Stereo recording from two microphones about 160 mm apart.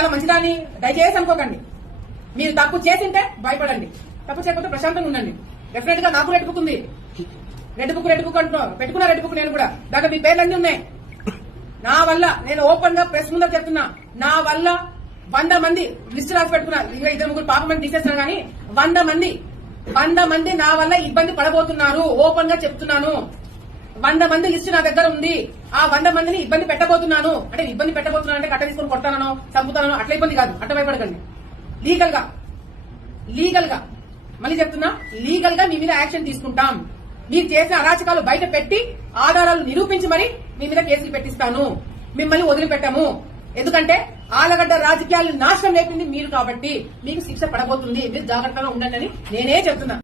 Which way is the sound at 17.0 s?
10° right (ahead or behind).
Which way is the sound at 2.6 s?
10° right (ahead or behind).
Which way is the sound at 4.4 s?
15° right (ahead or behind).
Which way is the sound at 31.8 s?
10° right (ahead or behind).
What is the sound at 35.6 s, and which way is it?
A woman's voice, 10° right (ahead or behind).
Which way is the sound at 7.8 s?
10° right (ahead or behind).